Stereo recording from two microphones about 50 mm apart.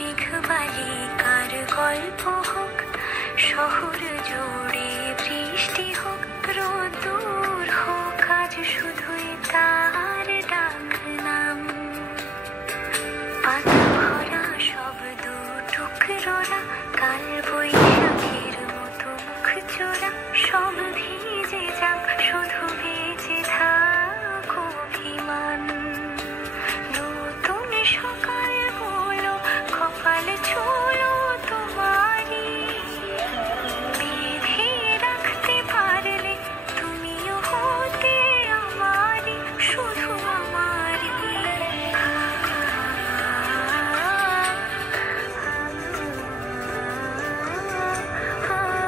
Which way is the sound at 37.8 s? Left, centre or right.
Left.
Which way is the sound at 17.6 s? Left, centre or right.
Left.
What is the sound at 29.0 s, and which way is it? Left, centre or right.
Music, left.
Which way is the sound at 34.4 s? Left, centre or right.
Left.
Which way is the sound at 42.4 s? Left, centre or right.
Left.